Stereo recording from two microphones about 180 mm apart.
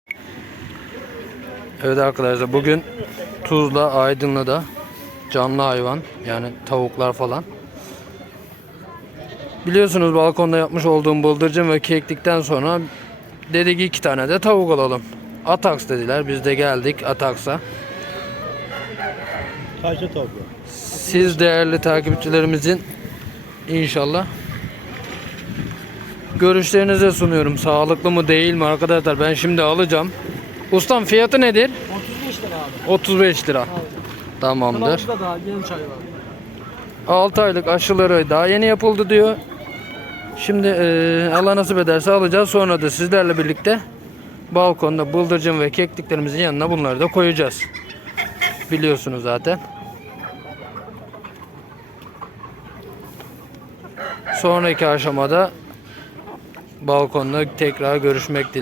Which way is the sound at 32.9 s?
15° left (ahead or behind).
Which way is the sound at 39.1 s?
10° left (ahead or behind).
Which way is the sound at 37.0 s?
15° left (ahead or behind).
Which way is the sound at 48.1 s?
90° left.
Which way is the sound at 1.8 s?
10° left (ahead or behind).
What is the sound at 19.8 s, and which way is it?
Speech, 40° right (ahead or behind).